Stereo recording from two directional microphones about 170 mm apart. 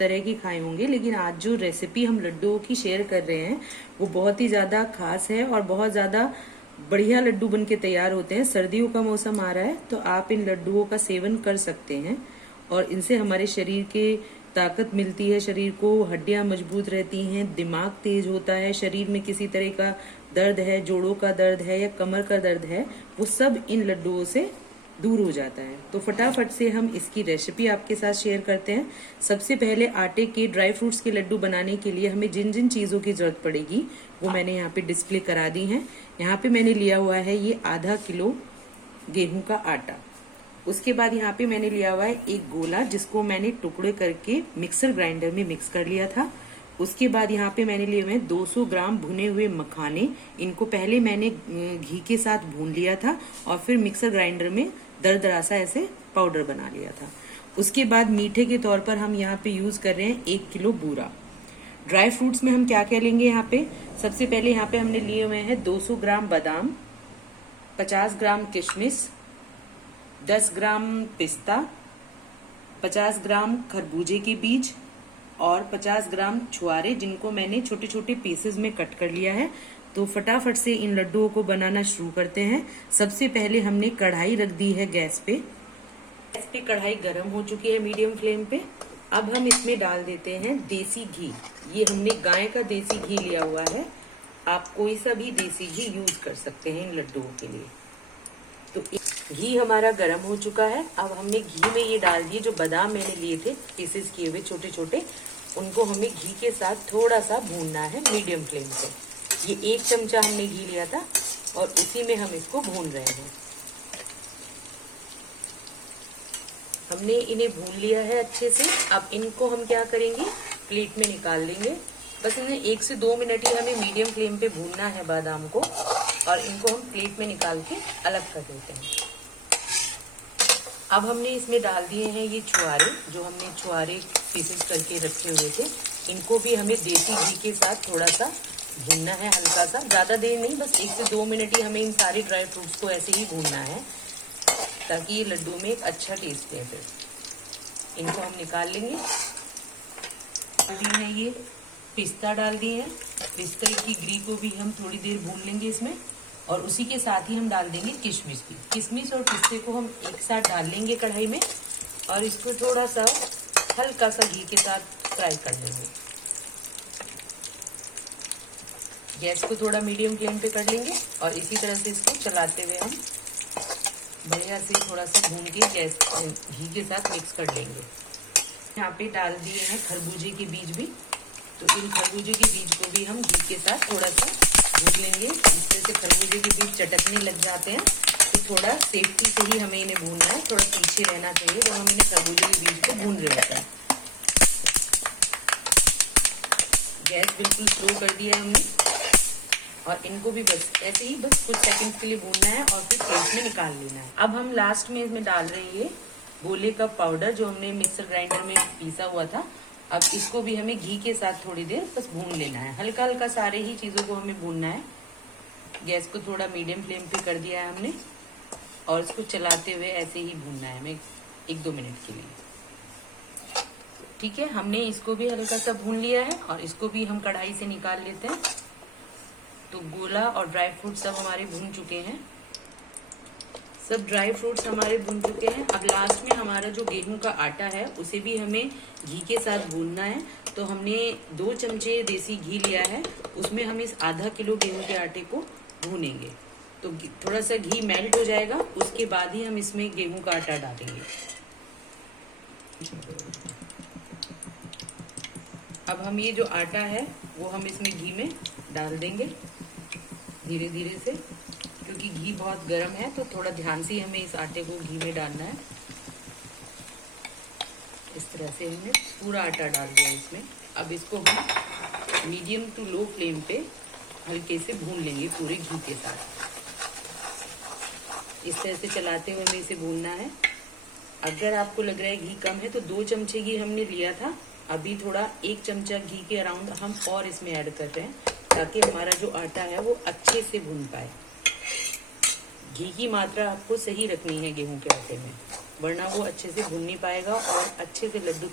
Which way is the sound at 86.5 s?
35° right (ahead or behind).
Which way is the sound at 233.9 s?
30° right (ahead or behind).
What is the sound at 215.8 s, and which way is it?
A woman's voice, 25° right (ahead or behind).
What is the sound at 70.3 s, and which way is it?
Speech, 35° right (ahead or behind).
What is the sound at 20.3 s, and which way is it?
A woman's voice, 90° right.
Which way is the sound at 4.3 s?
85° right.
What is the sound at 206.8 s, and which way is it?
A woman's voice, 25° right (ahead or behind).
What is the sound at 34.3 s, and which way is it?
A woman's voice, 70° right (ahead or behind).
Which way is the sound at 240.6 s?
35° right (ahead or behind).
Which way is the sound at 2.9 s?
70° right (ahead or behind).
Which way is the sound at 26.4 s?
80° right.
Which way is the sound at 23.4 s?
75° right (ahead or behind).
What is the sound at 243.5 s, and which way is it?
Speech, 35° right (ahead or behind).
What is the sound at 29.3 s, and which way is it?
Speech, 70° right (ahead or behind).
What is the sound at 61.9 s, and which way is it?
A woman's voice, 50° right (ahead or behind).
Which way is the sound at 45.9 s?
50° right (ahead or behind).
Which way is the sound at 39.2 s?
55° right (ahead or behind).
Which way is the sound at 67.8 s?
35° right (ahead or behind).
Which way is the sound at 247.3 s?
30° right (ahead or behind).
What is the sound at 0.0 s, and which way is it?
A woman's voice, 80° right.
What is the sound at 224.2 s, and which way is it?
A woman's voice, 20° right (ahead or behind).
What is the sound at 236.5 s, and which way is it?
Speech, 30° right (ahead or behind).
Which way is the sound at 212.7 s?
30° right (ahead or behind).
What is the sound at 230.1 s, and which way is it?
Speech, 20° right (ahead or behind).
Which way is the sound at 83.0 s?
55° right (ahead or behind).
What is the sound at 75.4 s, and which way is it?
A woman's voice, 45° right (ahead or behind).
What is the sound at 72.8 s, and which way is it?
Speech, 40° right (ahead or behind).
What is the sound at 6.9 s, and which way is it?
A woman's voice, 85° right.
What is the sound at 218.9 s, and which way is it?
A woman's voice, 25° right (ahead or behind).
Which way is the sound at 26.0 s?
70° right (ahead or behind).